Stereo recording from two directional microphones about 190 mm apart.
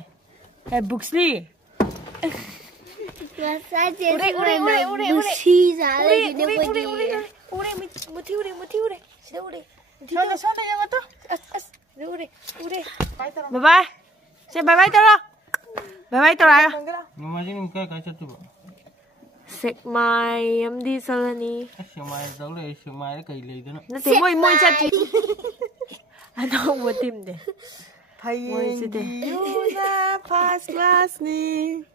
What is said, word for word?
Hey, Buxley. Massage. Ure, ure, ure, ure, ure. Buxi zala gini ure, ure, ure, ure, muti ure, muti ure. Sida ure. Sana, sana yang itu. As, as. Sida ure, ure. Bye bye. Say bye bye taro. Bye bye taro. Mama ji ni kai kai chatu ba. Sekmai amdi salani. Sekmai zaule, sekmai kai le dana. Na te moi moi chatu. Ano mo tim de. Hayeng di una pas class ni.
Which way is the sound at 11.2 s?
40° right (ahead or behind).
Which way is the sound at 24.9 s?
20° right (ahead or behind).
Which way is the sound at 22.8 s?
10° left (ahead or behind).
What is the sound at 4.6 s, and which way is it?
Speech, centre (ahead or behind).